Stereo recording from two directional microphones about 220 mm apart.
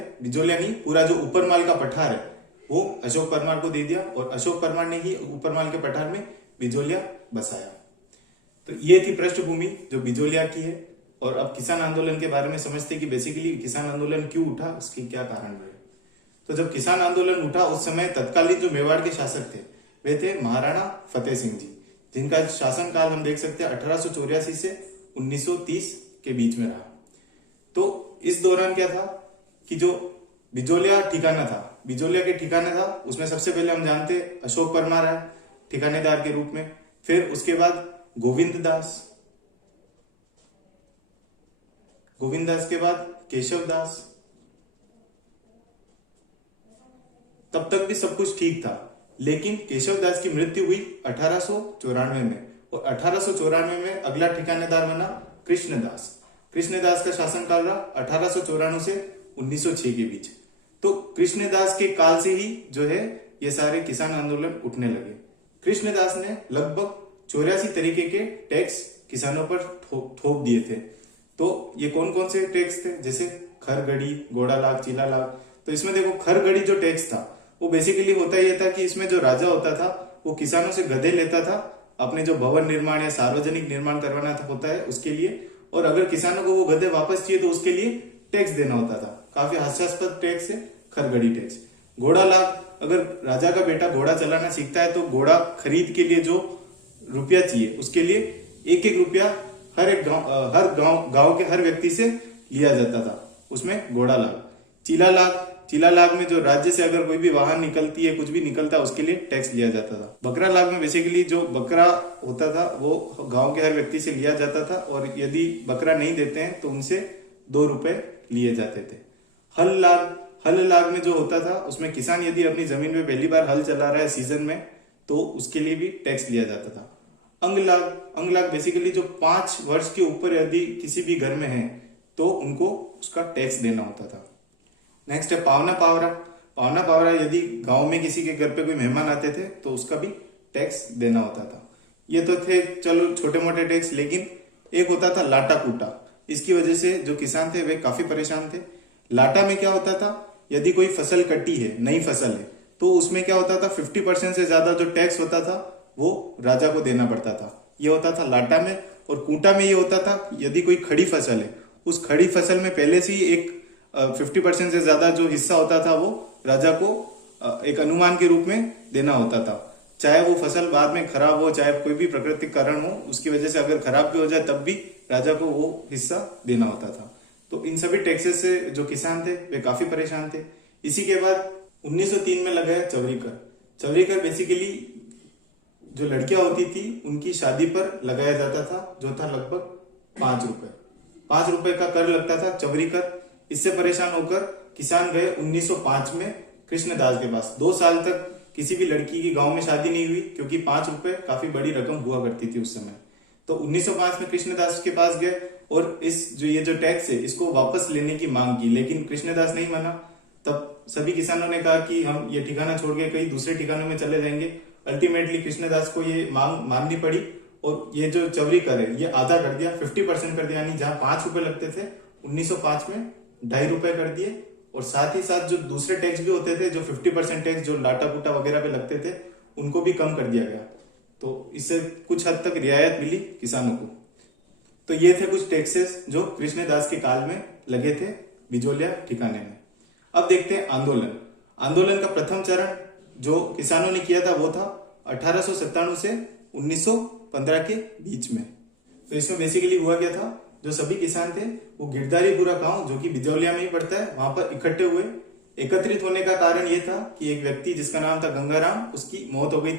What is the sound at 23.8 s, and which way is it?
Speech, 55° right (ahead or behind).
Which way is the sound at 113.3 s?
55° right (ahead or behind).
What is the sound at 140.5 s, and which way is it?
A man's voice, 55° right (ahead or behind).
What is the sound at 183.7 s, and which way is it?
A man's voice, 55° right (ahead or behind).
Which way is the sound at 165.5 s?
55° right (ahead or behind).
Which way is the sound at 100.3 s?
50° right (ahead or behind).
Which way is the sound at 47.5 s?
50° right (ahead or behind).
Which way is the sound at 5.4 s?
55° right (ahead or behind).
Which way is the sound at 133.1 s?
55° right (ahead or behind).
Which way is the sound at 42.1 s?
50° right (ahead or behind).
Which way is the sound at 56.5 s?
55° right (ahead or behind).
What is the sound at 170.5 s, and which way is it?
A man's voice, 55° right (ahead or behind).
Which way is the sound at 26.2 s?
55° right (ahead or behind).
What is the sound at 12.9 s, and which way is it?
A man's voice, 55° right (ahead or behind).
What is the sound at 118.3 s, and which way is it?
A man's voice, 55° right (ahead or behind).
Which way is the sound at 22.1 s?
55° right (ahead or behind).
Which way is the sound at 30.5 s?
55° right (ahead or behind).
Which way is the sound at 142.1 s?
55° right (ahead or behind).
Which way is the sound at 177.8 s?
55° right (ahead or behind).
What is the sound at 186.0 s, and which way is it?
Speech, 55° right (ahead or behind).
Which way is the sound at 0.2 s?
55° right (ahead or behind).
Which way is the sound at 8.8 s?
55° right (ahead or behind).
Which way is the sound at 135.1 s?
55° right (ahead or behind).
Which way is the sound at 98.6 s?
55° right (ahead or behind).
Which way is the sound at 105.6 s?
55° right (ahead or behind).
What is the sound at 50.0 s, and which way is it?
A man's voice, 55° right (ahead or behind).